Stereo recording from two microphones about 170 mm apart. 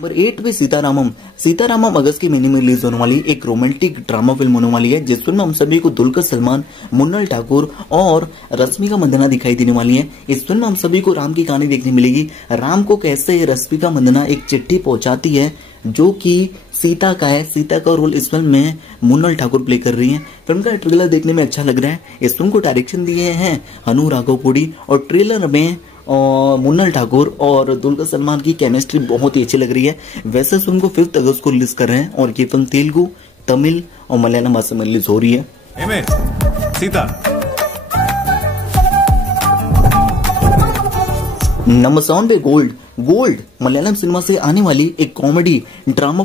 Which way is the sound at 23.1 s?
35° left (ahead or behind).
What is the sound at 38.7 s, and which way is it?
Music, centre (ahead or behind).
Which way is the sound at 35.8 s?
Centre (ahead or behind).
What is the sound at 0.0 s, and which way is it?
Speech, 30° left (ahead or behind).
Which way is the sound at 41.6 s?
20° left (ahead or behind).